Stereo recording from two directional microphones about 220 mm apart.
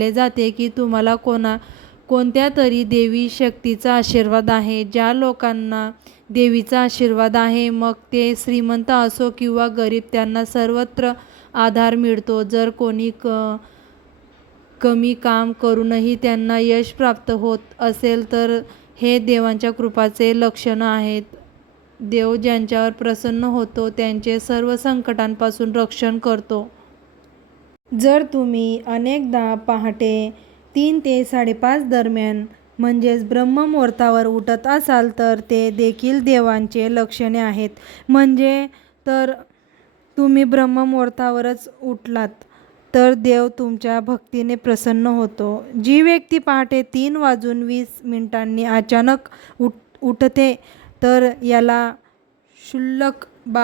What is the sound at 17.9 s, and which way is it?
Speech, 40° right (ahead or behind).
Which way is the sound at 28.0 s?
40° right (ahead or behind).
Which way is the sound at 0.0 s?
45° right (ahead or behind).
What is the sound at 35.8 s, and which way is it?
Speech, 60° right (ahead or behind).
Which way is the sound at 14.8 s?
40° right (ahead or behind).